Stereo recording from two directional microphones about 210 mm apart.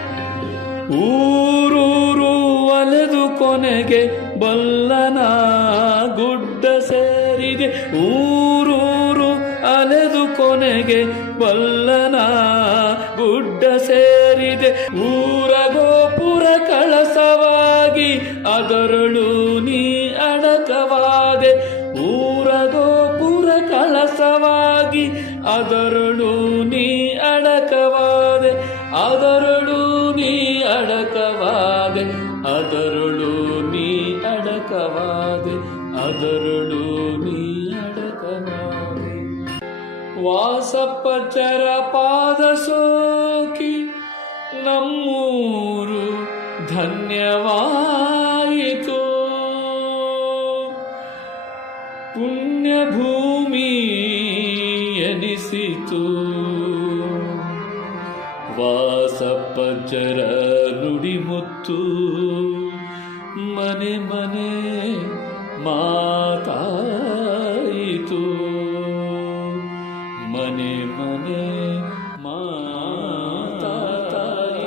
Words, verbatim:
ಊರೂರು ಅಲೆದು ಕೊನೆಗೆ ಬಲ್ಲನ ಗುಡ್ಡ ಸೇರಿದೆ. ಊರೂರು ಅಲೆದು ಕೊನೆಗೆ ಬಲ್ಲನ ಗುಡ್ಡ ಸೇರಿದೆ. ಊರ ಗೋಪುರ ಕಳಸವಾಗಿ ಅದರಳು ನೀ ಅಡಕವಾದೆ. ಊರ ಗೋಪುರ ಕಳಸವಾಗಿ ಅದರಳು ನೀ ಅಡಕವಾದೆ. ಅದರಳು ನೀ ಅಡಕವಾದೆ. ಅದರಳು ನೀ ಅಡಕವಾದೆ. ಅದರಳು ನೀ ಅಡಕವಾದೆ. ವಾಸಪ್ಪಜ್ಜರ ಪಾದ ಸೋಕಿ ನಮ್ಮೂರು ಧನ್ಯವಾಯಿತು. ಪುಣ್ಯ ಭೂಮಿ ಎನಿಸಿತು. ವಾಸಪ್ಪಜ್ಜರ ನುಡಿಮುತ್ತು ಮನೆ ಮನೆ ಮಾತಾಯಿತು. ಮನೆ ಮನೆ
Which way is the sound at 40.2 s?
30° left (ahead or behind).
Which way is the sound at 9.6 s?
40° left (ahead or behind).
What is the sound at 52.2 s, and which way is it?
Music, 35° left (ahead or behind).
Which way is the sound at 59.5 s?
35° left (ahead or behind).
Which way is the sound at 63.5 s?
35° left (ahead or behind).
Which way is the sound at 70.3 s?
35° left (ahead or behind).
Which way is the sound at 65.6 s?
35° left (ahead or behind).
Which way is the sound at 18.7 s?
35° left (ahead or behind).